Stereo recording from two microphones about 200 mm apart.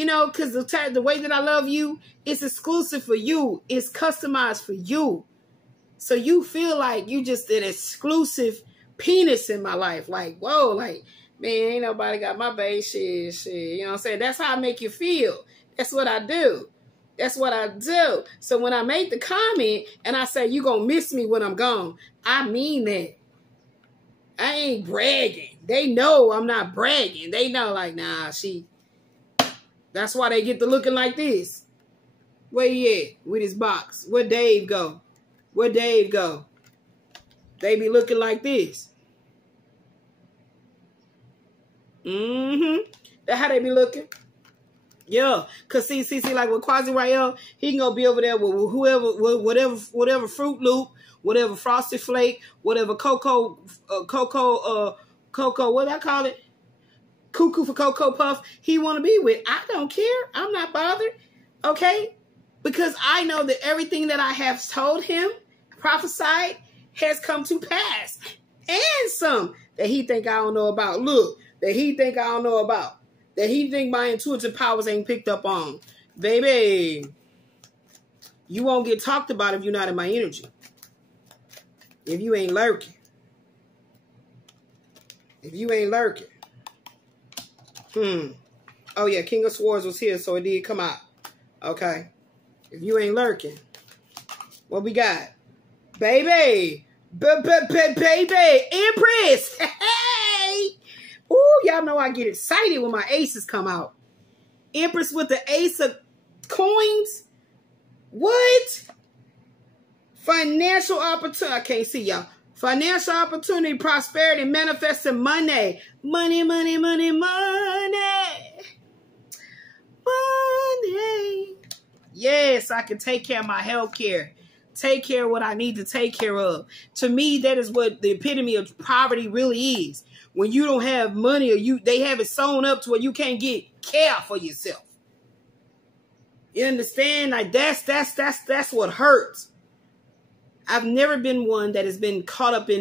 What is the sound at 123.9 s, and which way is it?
Speech, 5° left (ahead or behind).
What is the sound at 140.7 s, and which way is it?
Speech, centre (ahead or behind).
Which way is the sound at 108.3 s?
5° left (ahead or behind).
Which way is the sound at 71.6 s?
5° right (ahead or behind).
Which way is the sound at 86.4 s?
25° left (ahead or behind).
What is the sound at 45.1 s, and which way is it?
A man's voice, 10° left (ahead or behind).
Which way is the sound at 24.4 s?
Centre (ahead or behind).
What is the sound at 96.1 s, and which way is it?
A woman's voice, 10° left (ahead or behind).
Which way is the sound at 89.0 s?
5° left (ahead or behind).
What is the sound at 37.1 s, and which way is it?
Speech, centre (ahead or behind).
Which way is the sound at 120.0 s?
Centre (ahead or behind).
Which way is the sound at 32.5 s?
5° left (ahead or behind).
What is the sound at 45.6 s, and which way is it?
A woman's voice, 5° right (ahead or behind).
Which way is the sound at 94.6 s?
Centre (ahead or behind).